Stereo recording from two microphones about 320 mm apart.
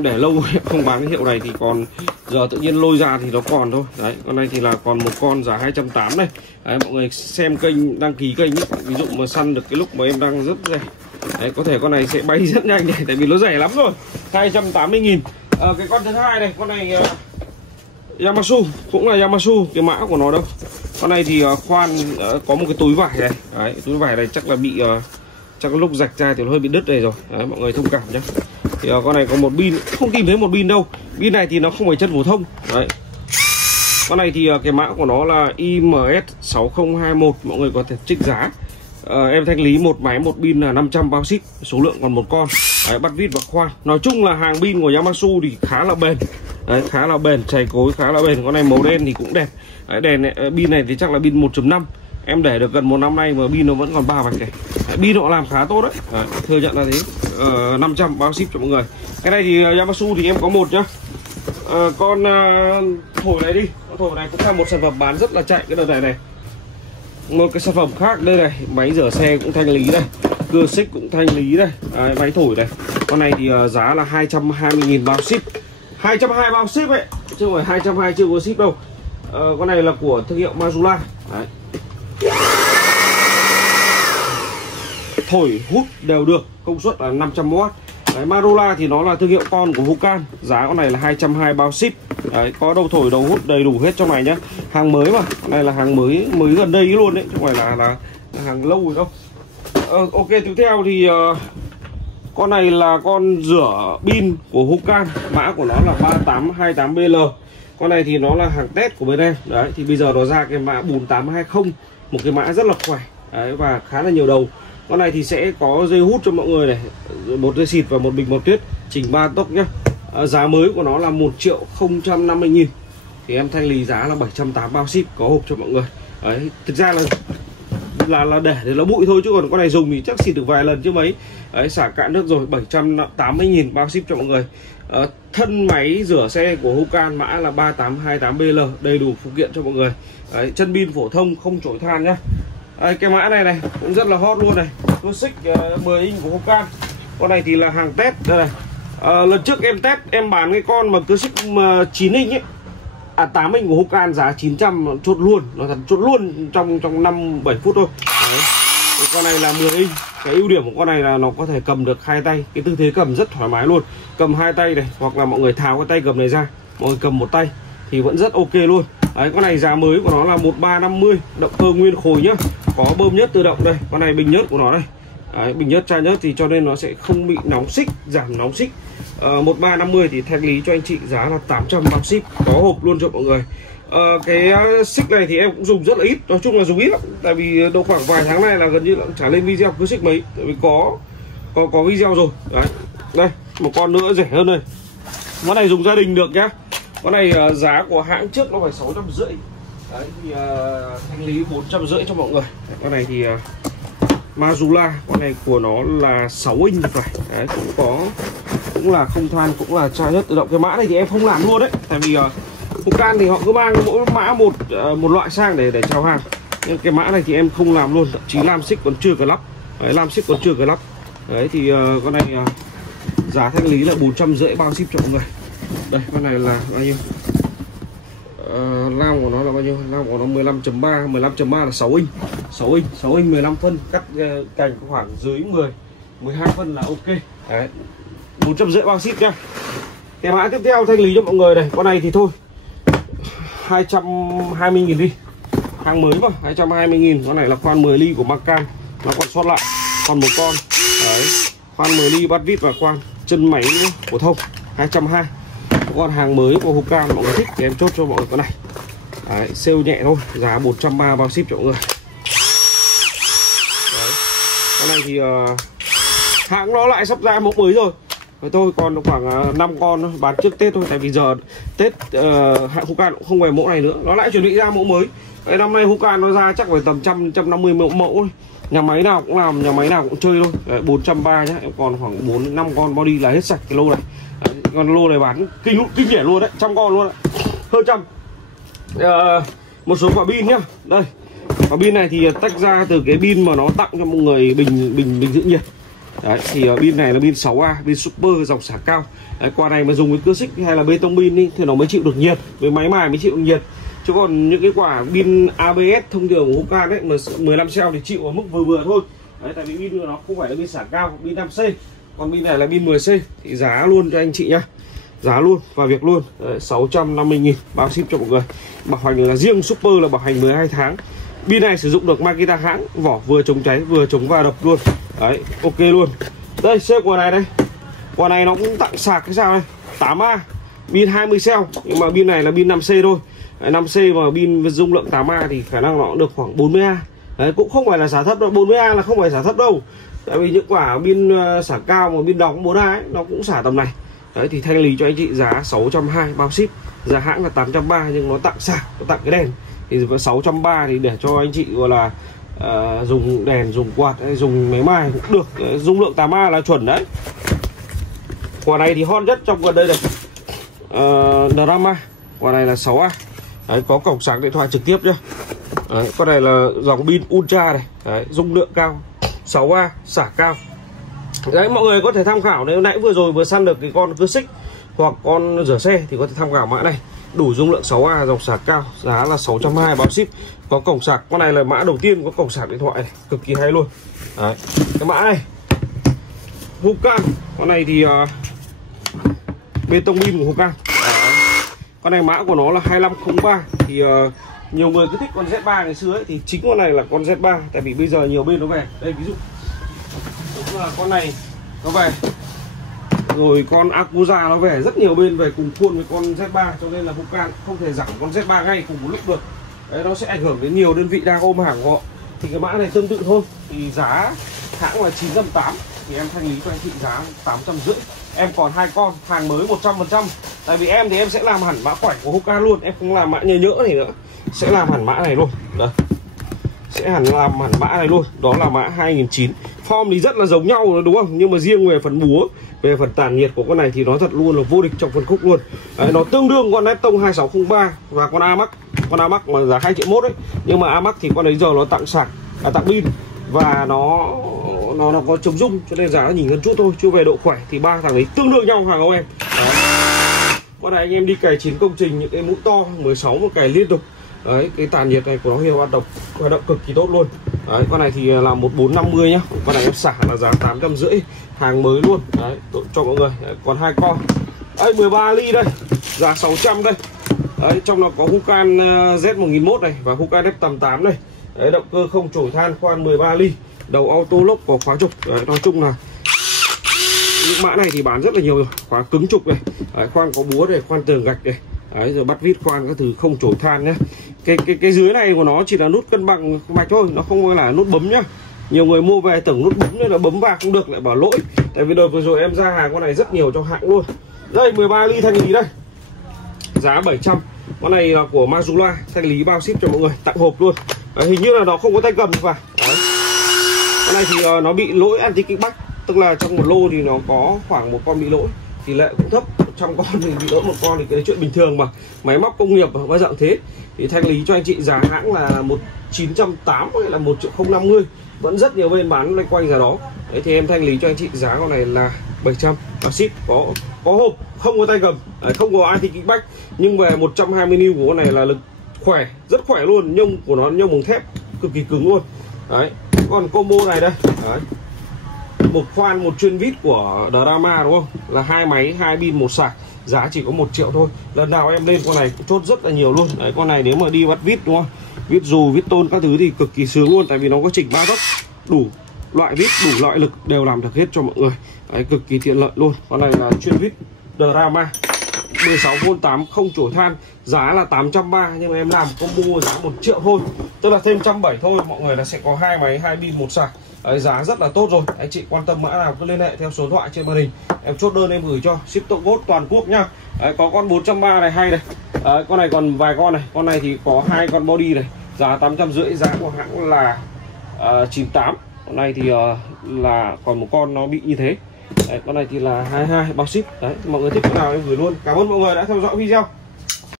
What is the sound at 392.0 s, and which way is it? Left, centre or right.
Speech, left.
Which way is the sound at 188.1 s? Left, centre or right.
Left.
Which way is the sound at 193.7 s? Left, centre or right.
Left.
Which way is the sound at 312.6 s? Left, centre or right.
Left.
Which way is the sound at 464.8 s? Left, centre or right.
Left.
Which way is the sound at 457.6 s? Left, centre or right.
Left.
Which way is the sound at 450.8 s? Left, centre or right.
Left.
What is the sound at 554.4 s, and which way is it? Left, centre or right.
Speech, left.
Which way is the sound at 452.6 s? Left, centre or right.
Left.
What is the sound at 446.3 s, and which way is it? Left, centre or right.
Speech, left.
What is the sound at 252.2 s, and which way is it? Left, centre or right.
Speech, left.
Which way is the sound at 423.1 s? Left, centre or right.
Left.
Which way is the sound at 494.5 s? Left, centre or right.
Left.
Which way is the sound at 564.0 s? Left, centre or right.
Left.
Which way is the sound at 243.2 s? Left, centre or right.
Left.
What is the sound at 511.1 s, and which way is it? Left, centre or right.
Speech, left.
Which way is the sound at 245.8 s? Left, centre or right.
Left.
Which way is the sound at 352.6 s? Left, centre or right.
Left.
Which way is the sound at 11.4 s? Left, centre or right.
Left.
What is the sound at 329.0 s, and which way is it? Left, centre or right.
Speech, left.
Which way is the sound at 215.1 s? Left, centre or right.
Left.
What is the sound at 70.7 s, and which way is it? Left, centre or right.
Speech, left.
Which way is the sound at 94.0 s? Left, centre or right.
Left.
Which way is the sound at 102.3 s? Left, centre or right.
Left.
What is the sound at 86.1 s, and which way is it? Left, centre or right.
Speech, left.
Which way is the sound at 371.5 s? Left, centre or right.
Left.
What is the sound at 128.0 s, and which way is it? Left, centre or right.
Speech, left.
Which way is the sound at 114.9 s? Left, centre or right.
Left.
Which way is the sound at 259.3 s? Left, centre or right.
Left.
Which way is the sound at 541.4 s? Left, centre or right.
Left.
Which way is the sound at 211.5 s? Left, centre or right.
Left.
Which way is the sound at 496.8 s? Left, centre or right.
Left.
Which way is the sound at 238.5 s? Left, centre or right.
Left.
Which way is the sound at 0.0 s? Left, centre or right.
Left.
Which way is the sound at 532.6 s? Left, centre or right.
Left.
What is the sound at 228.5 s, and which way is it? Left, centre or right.
Speech, left.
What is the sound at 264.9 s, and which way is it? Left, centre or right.
Speech, left.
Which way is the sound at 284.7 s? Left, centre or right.
Left.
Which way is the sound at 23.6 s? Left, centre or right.
Left.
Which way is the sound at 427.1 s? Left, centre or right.
Left.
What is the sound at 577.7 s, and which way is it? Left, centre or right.
Speech, left.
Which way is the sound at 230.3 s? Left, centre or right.
Left.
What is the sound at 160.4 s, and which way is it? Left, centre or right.
Speech, left.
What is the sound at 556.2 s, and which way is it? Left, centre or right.
Speech, left.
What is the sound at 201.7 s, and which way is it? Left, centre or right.
Speech, left.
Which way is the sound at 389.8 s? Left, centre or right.
Left.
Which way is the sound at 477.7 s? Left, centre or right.
Left.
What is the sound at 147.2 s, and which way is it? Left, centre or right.
Speech, left.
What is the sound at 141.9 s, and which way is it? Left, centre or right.
Speech, left.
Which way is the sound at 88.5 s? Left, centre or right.
Left.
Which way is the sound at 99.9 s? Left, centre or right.
Left.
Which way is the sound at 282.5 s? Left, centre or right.
Left.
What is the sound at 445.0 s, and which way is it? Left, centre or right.
A man's voice, left.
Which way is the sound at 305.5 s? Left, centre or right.
Left.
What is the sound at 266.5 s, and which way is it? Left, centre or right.
Speech, left.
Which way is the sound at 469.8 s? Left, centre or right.
Left.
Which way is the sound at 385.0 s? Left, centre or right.
Centre.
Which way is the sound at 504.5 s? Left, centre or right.
Left.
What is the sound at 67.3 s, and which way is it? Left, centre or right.
Speech, left.